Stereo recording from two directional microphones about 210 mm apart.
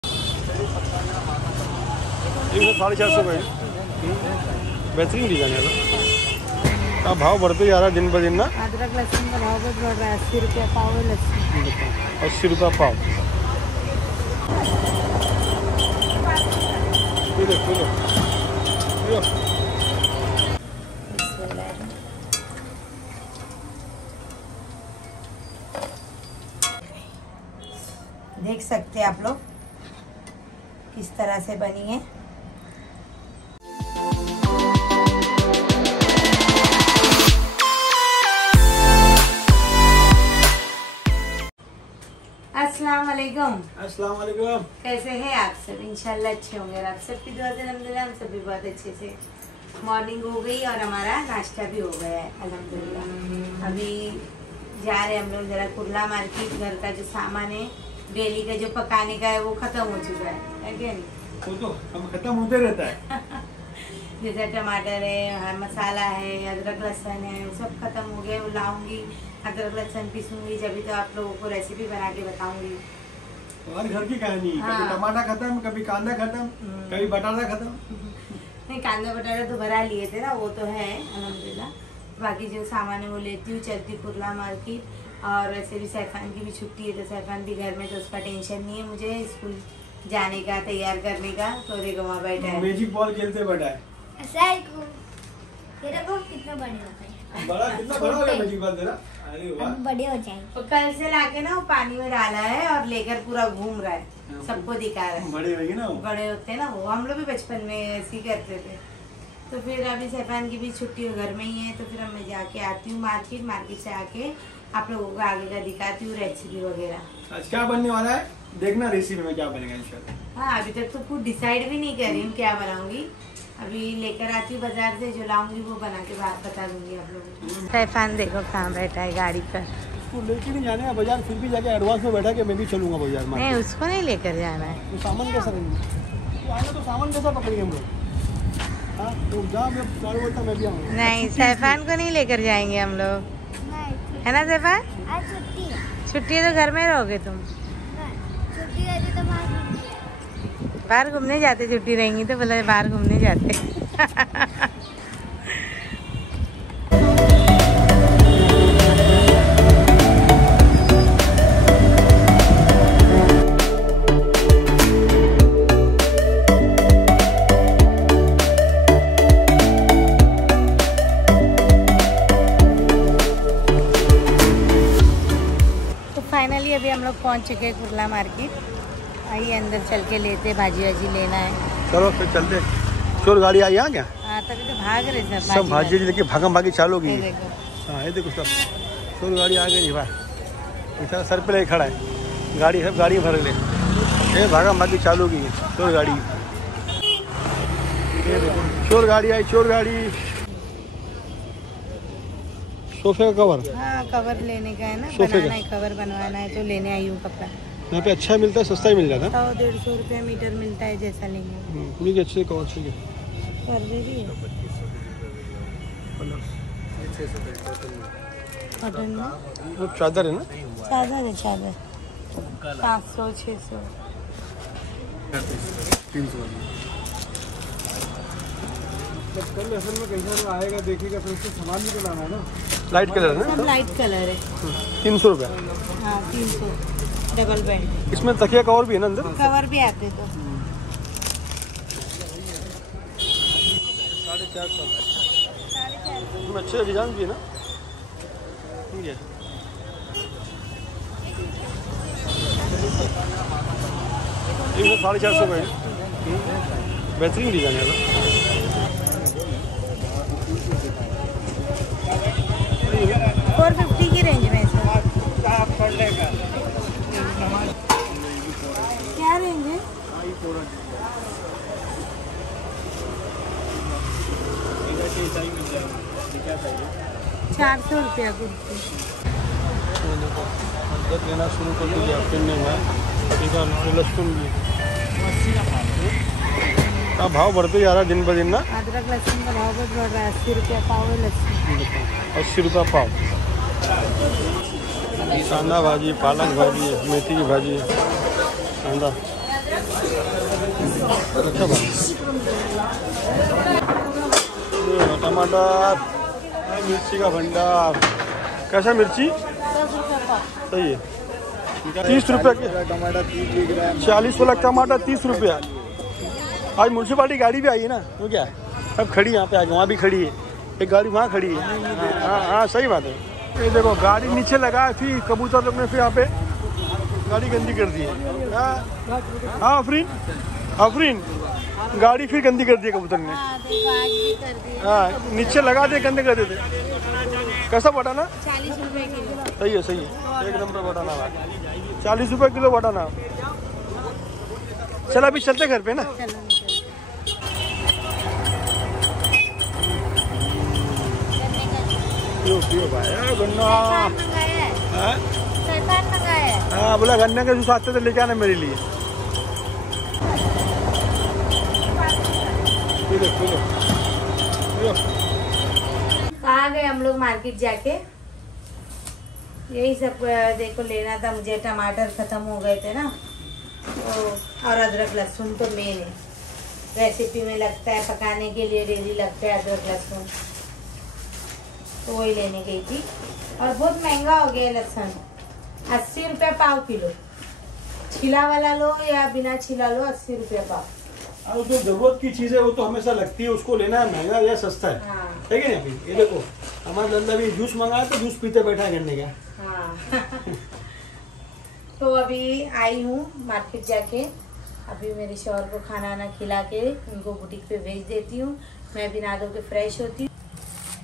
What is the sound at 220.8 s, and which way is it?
Speech, 30° left (ahead or behind).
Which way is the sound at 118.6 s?
Centre (ahead or behind).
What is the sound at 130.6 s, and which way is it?
Speech, centre (ahead or behind).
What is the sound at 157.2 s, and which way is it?
Music, centre (ahead or behind).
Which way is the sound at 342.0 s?
10° left (ahead or behind).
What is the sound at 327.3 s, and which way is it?
Speech, centre (ahead or behind).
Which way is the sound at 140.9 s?
5° left (ahead or behind).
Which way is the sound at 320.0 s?
10° left (ahead or behind).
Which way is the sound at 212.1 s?
Centre (ahead or behind).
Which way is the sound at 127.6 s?
5° left (ahead or behind).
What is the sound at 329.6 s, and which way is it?
Speech, 10° left (ahead or behind).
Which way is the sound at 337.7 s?
5° left (ahead or behind).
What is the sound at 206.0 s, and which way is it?
Speech, centre (ahead or behind).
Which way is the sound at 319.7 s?
25° left (ahead or behind).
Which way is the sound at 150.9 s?
5° left (ahead or behind).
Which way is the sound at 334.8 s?
5° left (ahead or behind).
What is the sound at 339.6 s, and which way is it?
Speech, 5° left (ahead or behind).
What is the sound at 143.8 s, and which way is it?
Vehicle, 5° left (ahead or behind).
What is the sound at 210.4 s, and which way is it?
Speech, 55° right (ahead or behind).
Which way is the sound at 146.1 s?
5° left (ahead or behind).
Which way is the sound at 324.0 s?
5° left (ahead or behind).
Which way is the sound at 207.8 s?
Centre (ahead or behind).